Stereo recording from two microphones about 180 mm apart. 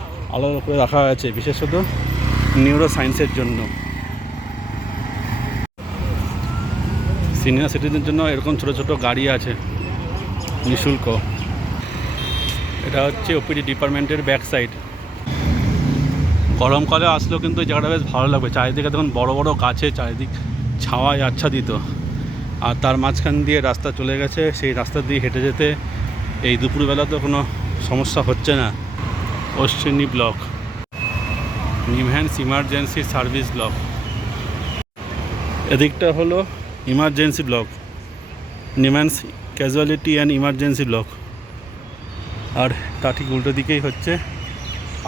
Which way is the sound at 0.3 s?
40° left (ahead or behind).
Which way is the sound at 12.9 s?
5° left (ahead or behind).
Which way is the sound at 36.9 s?
10° left (ahead or behind).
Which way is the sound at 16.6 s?
5° left (ahead or behind).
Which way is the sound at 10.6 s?
10° left (ahead or behind).